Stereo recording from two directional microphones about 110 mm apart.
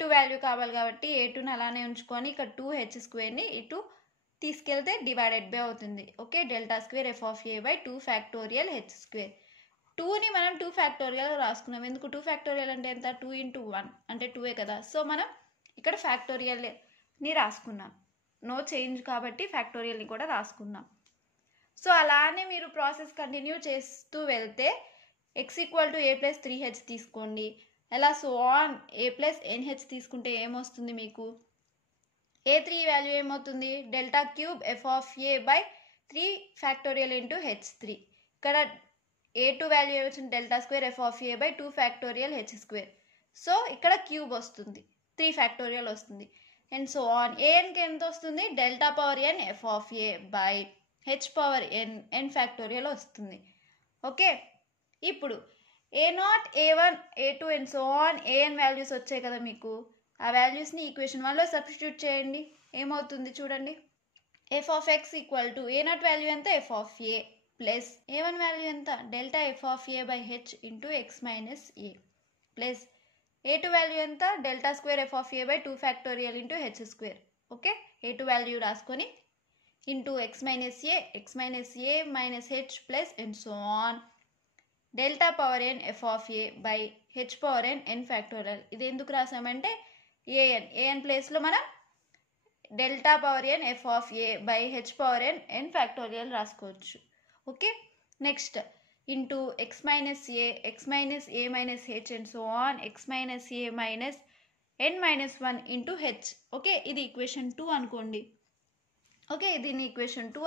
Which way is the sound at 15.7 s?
40° left (ahead or behind).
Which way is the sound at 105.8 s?
45° left (ahead or behind).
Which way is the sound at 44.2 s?
30° left (ahead or behind).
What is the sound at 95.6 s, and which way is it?
A woman's voice, 10° left (ahead or behind).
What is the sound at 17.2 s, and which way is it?
A woman's voice, 20° left (ahead or behind).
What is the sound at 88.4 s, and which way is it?
A woman's voice, 35° left (ahead or behind).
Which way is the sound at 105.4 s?
30° left (ahead or behind).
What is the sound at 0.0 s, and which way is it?
A woman's voice, 30° left (ahead or behind).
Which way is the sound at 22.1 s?
25° left (ahead or behind).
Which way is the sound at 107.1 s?
75° left (ahead or behind).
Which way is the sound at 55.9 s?
40° left (ahead or behind).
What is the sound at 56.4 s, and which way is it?
A woman's voice, 30° left (ahead or behind).